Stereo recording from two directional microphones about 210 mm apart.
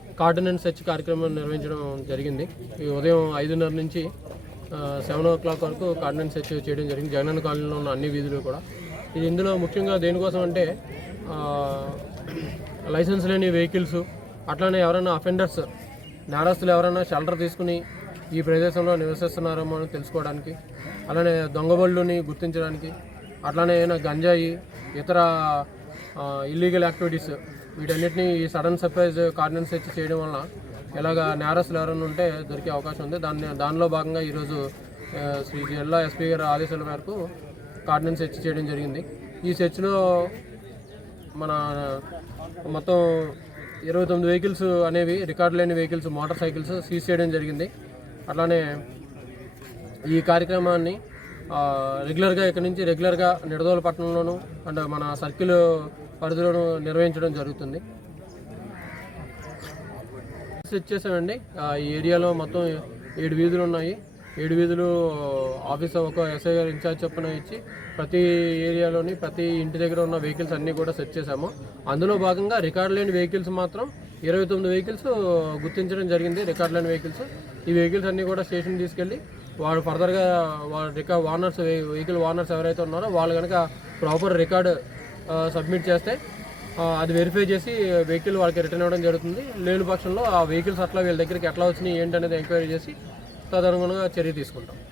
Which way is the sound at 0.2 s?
5° right (ahead or behind).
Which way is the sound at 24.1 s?
20° right (ahead or behind).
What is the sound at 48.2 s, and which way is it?
Speech, 5° right (ahead or behind).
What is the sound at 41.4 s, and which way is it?
Speech, centre (ahead or behind).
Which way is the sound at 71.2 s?
5° right (ahead or behind).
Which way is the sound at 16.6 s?
20° right (ahead or behind).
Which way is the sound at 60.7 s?
5° right (ahead or behind).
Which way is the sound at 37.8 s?
Centre (ahead or behind).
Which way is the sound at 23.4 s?
15° right (ahead or behind).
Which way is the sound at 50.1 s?
5° right (ahead or behind).